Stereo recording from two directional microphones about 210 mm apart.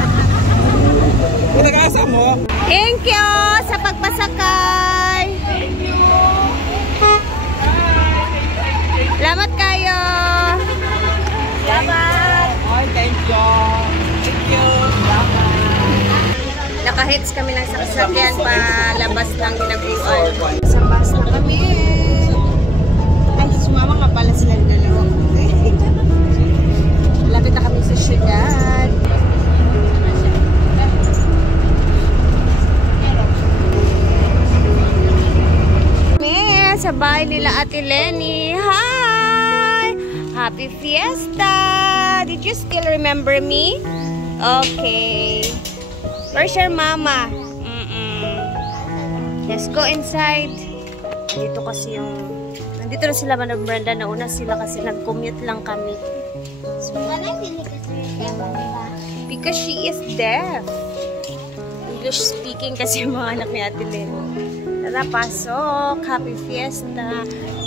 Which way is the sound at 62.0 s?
Centre (ahead or behind).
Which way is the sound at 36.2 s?
25° right (ahead or behind).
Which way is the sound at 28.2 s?
15° right (ahead or behind).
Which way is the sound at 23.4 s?
25° right (ahead or behind).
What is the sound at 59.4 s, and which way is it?
Speech, 5° right (ahead or behind).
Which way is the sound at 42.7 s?
15° right (ahead or behind).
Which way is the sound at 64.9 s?
5° right (ahead or behind).